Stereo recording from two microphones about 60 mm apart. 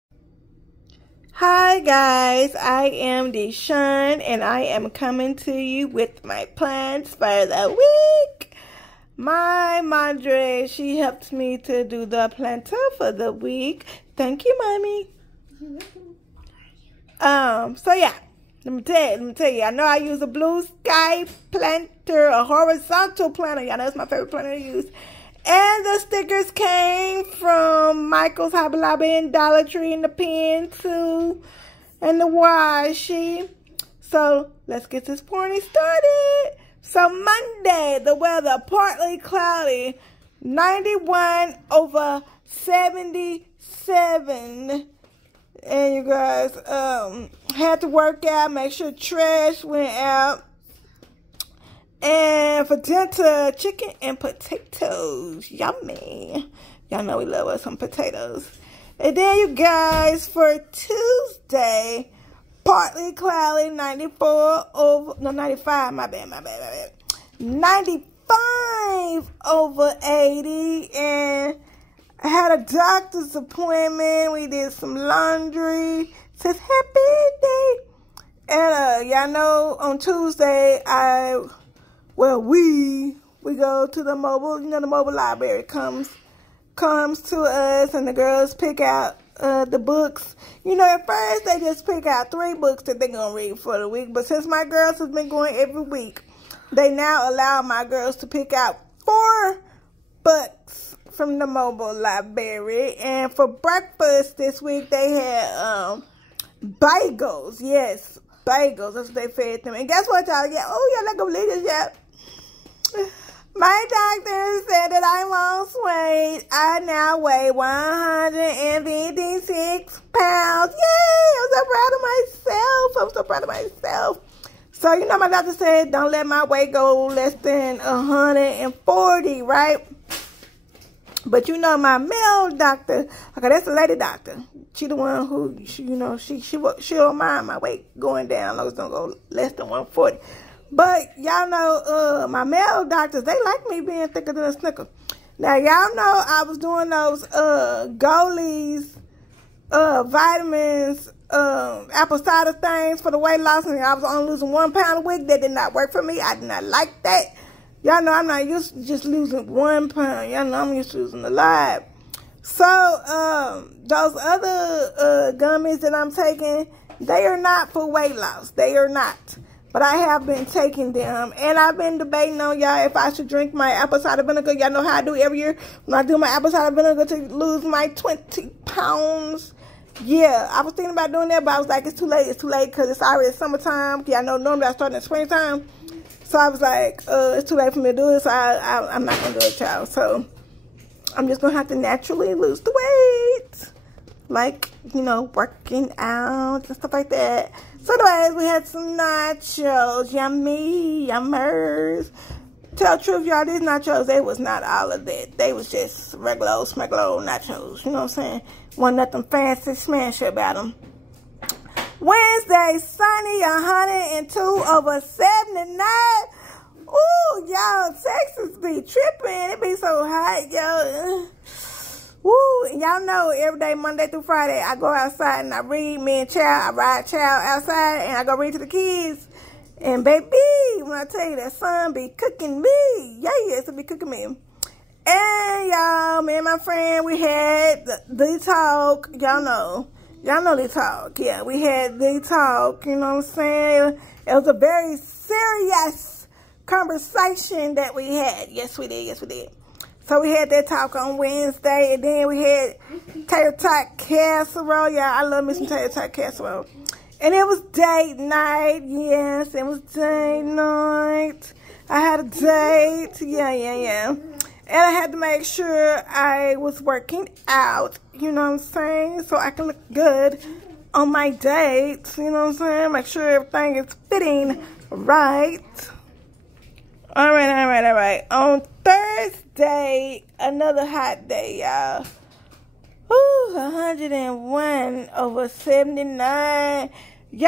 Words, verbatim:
Hi guys, I am Deshawn and I am coming to you with my plans for the week. My madre, she helped me to do the planter for the week. Thank you, mommy. Um, so yeah, let me tell you, let me tell you, I know I use a blue sky planter, a horizontal planter. Y'all know it's my favorite planter to use. And the stickers came from Michael's, Hobby Lobby, and Dollar Tree, and the pen too, and the washi. So let's get this party started. So Monday, the weather partly cloudy, ninety-one over seventy-seven. And you guys um had to work out, make sure trash went out. And for dinner, chicken and potatoes. Yummy. Y'all know we love us some potatoes. And then you guys, for Tuesday, partly cloudy, ninety-four over, no, ninety-five, my bad, my bad, my bad. ninety-five over eighty. And I had a doctor's appointment. We did some laundry. It says happy day. And uh, y'all know on Tuesday, I... Well, we we go to the mobile, you know, the mobile library comes comes to us, and the girls pick out uh, the books. You know, at first they just pick out three books that they're gonna read for the week. But since my girls have been going every week, they now allow my girls to pick out four books from the mobile library. And for breakfast this week, they had um, bagels. Yes, bagels. That's what they fed them. And guess what, y'all? Yeah, oh, y'all not gonna believe this yet. My doctor said that I lost weight. I now weigh one hundred fifty-six pounds. Yay! I'm so proud of myself. I'm so proud of myself. So, you know, my doctor said don't let my weight go less than one hundred forty, right? But you know, my male doctor, okay, that's the lady doctor. She the one who, she, you know, she, she, she don't mind my weight going down as long as it don't go less than one forty. But y'all know, uh, my male doctors, they like me being thicker than a Snicker. Now, y'all know I was doing those uh, Goalies, uh, vitamins, uh, apple cider things for the weight loss, and I was only losing one pound a week. That did not work for me. I did not like that. Y'all know I'm not used to just losing one pound. Y'all know I'm used to losing a lot. So, um, those other uh, gummies that I'm taking, they are not for weight loss. They are not. But I have been taking them, and I've been debating on y'all if I should drink my apple cider vinegar. Y'all know how I do every year when I do my apple cider vinegar to lose my twenty pounds. Yeah, I was thinking about doing that, but I was like, it's too late. It's too late because it's already summertime. Y'all know normally I start in the springtime. So I was like, uh, it's too late for me to do it, so I, I, I'm not going to do it, y'all. So I'm just going to have to naturally lose the weight. Like, you know, working out and stuff like that. So anyways, we had some nachos. Yummy, yummers. Tell the truth, y'all, these nachos, they was not all of that. They was just regular old, smuggler old nachos. You know what I'm saying? Wasn't nothing fancy smash about them. Wednesday, sunny, one hundred two over seventy-nine. Ooh, y'all, Texas be tripping. It be so hot, y'all. Woo, y'all know every day, Monday through Friday, I go outside and I read. Me and Child, I ride Child outside and I go read to the kids. And baby, when I tell you that sun be cooking me, yeah, yes, it be cooking me. And y'all, me and my friend, we had the, the talk. Y'all know, y'all know the talk. Yeah, we had the talk. You know what I'm saying? It was a very serious conversation that we had. Yes, we did. Yes, we did. So we had that talk on Wednesday, and then we had tater tot casserole. Yeah, I love me some tater tot casserole. And it was date night. Yes, it was date night. I had a date. Yeah, yeah, yeah. And I had to make sure I was working out, you know what I'm saying, so I can look good on my dates, you know what I'm saying? Make sure everything is fitting right. All right, all right, all right. On Thursday, another hot day, y'all. Ooh, one hundred one over seventy-nine.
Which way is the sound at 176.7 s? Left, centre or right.
Left.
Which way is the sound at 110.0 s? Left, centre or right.
Left.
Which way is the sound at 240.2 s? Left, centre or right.
Left.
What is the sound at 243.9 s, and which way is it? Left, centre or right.
A child's voice, left.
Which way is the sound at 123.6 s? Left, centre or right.
Left.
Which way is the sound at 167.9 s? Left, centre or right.
Left.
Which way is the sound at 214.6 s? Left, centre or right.
Left.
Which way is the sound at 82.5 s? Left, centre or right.
Left.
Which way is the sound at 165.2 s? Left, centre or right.
Left.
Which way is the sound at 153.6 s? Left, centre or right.
Left.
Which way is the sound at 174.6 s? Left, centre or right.
Centre.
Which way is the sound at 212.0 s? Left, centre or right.
Left.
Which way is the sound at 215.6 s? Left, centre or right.
Left.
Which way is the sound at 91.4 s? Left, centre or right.
Left.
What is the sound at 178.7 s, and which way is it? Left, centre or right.
A woman's voice, left.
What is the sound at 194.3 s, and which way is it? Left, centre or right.
Speech, left.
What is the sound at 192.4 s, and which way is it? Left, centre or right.
Baby cry, left.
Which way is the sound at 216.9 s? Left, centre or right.
Left.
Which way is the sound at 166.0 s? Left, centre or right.
Left.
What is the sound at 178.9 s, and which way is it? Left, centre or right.
A woman's voice, left.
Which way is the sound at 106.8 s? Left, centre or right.
Left.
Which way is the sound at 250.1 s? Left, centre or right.
Left.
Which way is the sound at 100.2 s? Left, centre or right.
Left.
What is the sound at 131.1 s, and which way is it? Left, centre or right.
A woman's voice, left.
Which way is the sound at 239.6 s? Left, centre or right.
Left.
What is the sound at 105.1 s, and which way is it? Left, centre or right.
Speech, left.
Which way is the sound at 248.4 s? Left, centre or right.
Left.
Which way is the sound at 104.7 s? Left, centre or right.
Left.